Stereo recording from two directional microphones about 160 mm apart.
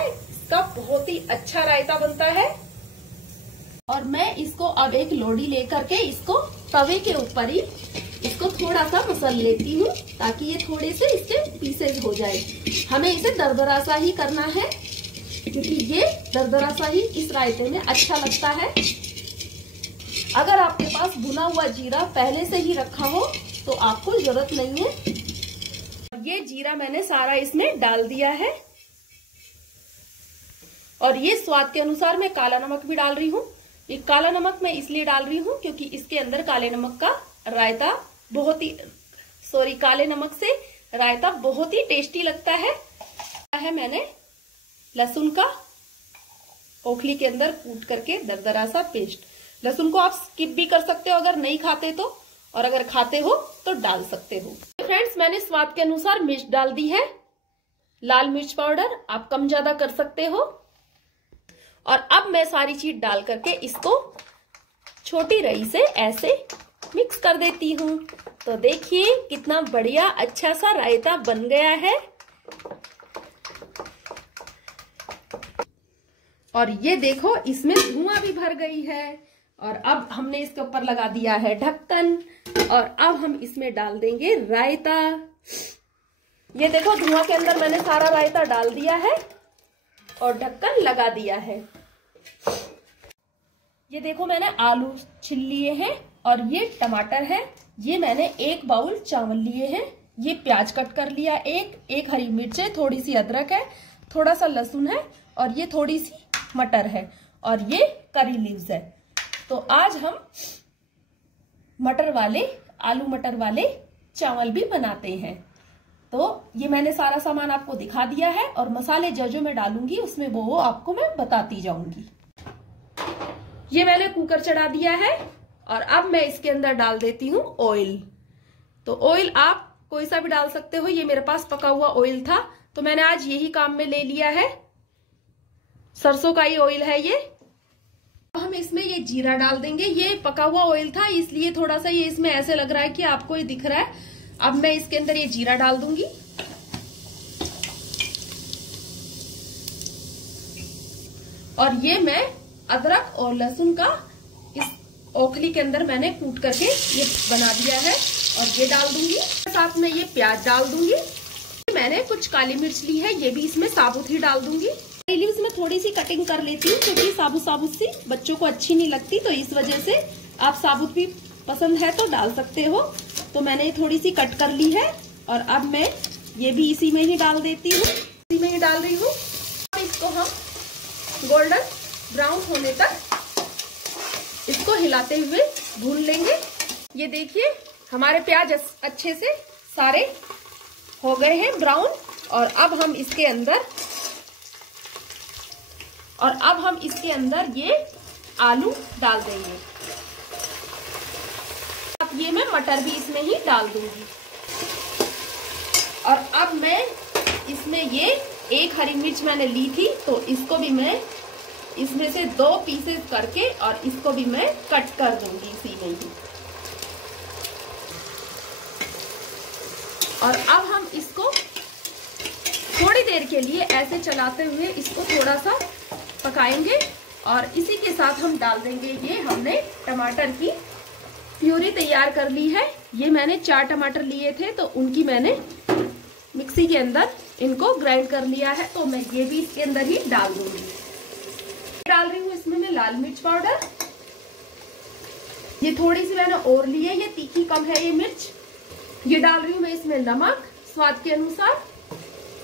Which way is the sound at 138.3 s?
60° left (ahead or behind).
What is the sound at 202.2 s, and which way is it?
A woman's voice, 35° right (ahead or behind).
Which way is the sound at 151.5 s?
65° left (ahead or behind).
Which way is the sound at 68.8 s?
45° right (ahead or behind).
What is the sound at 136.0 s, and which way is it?
A woman's voice, 70° left (ahead or behind).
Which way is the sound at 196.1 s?
40° right (ahead or behind).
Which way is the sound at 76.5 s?
55° left (ahead or behind).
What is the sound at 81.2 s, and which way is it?
A woman's voice, 25° right (ahead or behind).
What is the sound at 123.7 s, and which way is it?
A woman's voice, 70° left (ahead or behind).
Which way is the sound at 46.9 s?
45° right (ahead or behind).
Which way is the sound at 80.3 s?
45° right (ahead or behind).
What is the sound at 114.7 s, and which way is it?
A woman's voice, 40° right (ahead or behind).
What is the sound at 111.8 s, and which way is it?
A woman's voice, 40° right (ahead or behind).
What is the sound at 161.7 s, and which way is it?
Speech, 70° left (ahead or behind).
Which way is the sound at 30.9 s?
50° right (ahead or behind).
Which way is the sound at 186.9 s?
90° right.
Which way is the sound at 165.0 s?
45° left (ahead or behind).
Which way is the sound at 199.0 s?
45° right (ahead or behind).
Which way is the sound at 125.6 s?
80° left.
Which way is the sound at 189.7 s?
50° right (ahead or behind).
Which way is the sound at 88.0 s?
35° right (ahead or behind).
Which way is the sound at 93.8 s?
45° right (ahead or behind).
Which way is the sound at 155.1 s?
65° left (ahead or behind).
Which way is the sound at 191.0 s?
45° right (ahead or behind).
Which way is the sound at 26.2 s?
55° right (ahead or behind).